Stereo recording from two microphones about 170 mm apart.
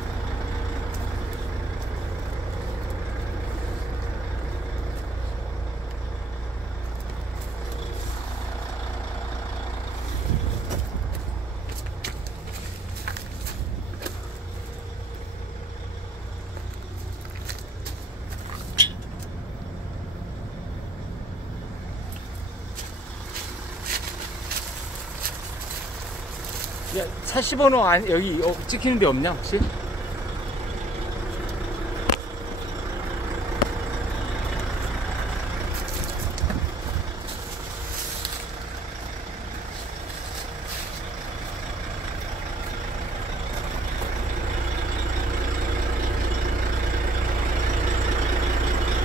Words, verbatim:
야, 차시 번호 안, 여기 어, 찍히는 데 없냐 혹시?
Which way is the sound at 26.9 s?
15° left (ahead or behind).